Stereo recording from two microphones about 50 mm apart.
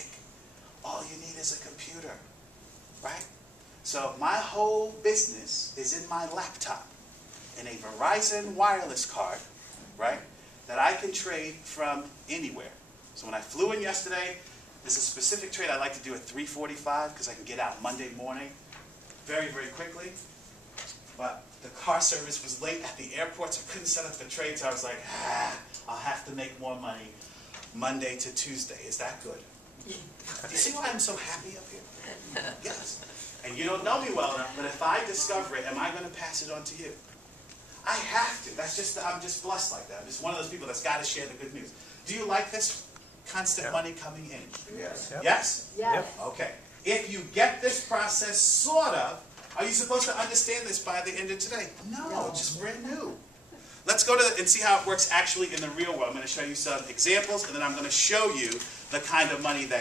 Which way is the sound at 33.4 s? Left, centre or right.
Centre.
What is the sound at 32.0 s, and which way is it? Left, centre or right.
Speech, left.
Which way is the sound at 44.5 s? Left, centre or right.
Left.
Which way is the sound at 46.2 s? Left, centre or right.
Centre.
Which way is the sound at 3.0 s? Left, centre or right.
Centre.